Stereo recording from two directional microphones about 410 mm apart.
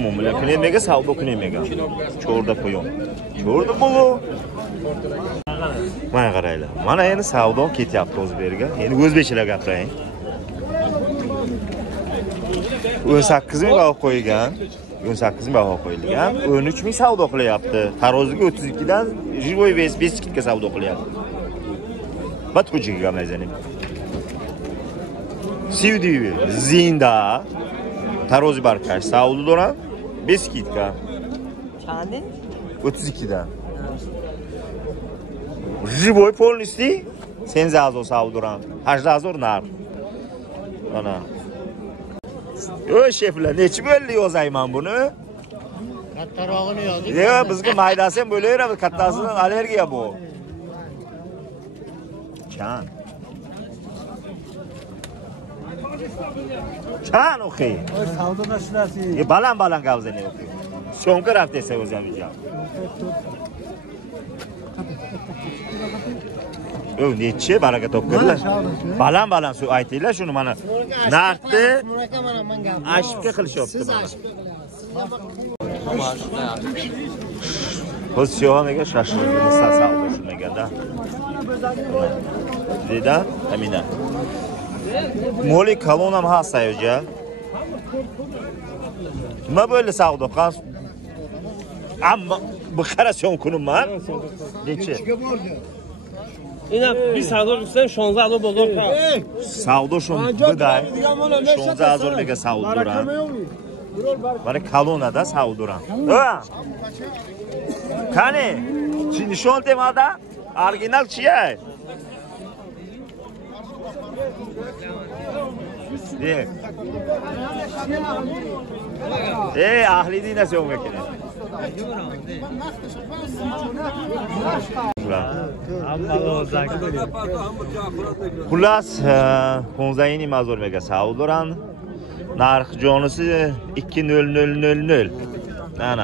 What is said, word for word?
Mumla kınemaga, savdo kınemaga. Cho'rda qo'ying. Cho'rda bo'lo. Mana qaraylar. Mana endi savdo ketyapti o'zbeklarga. Endi o'zbekchalar gapiraying. o'n sakkiz ming baho qo'ygan. o'n sakkiz ming baho qo'yilgan. o'n uch ming savdo qilyapti. Taroziga o'ttiz ikki dan живой вес besh kitga savdo qilyapti. Bat xo'jiga mazanim. Sivdivi zinda tarozi barkash savdo doran besh kitka. Qanday? o'ttiz ikki dan. Живой полностью семьдесят тысяч savdo doran. восемьдесят тысяч narx. Mana. Yo sheflar, necha bo'ldi yozayman buni? Kattarog'ini yozing. Yo, bizga maydasi ham bo'laveradi, kattasidan allergiya bu. Chan. Chan o'qi. Oy, savdoda shulasi. Ye baland-baland gavzani o'qi. So'ngki rafta esa o'zamiz. Yo, necha baraka topganlar. Baland-baland suv aytinglar shuni mana. Narxni ashibga qilishyapti. Siz ashibga qilyapsiz. Pozitsioniga shashilib savdo shunaganda. Deyda, Amina. Moli kolon ham hasta yo'ja. Nima bo'ldi savdo qas? Ammo bu qarasyon kunimman. Necha? Ina bir savdo qilsam shonza ado bozor qil. Savdo shon biday. shonza hazar mega savdo duran. Mana kolonada savdo duran. Ha. Qani? Chi nishon temada? Original chiya? De. Ey, ahli dina sevmek kerak. Xullas, panzdaha mazor mega savdo duran. Narx jonisi ikki ming. Mana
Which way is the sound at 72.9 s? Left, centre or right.
Centre.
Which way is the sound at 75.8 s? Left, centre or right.
Centre.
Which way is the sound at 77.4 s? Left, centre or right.
Centre.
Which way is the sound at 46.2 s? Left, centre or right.
Centre.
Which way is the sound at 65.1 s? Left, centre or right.
Left.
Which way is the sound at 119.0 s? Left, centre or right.
Left.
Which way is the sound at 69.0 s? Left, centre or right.
Centre.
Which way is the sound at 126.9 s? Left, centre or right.
Centre.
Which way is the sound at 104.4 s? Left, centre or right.
Centre.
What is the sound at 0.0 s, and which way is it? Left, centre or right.
Speech, centre.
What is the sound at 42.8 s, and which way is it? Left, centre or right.
Speech, centre.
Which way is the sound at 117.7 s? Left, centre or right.
Centre.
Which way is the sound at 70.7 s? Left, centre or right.
Centre.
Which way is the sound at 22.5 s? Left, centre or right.
Centre.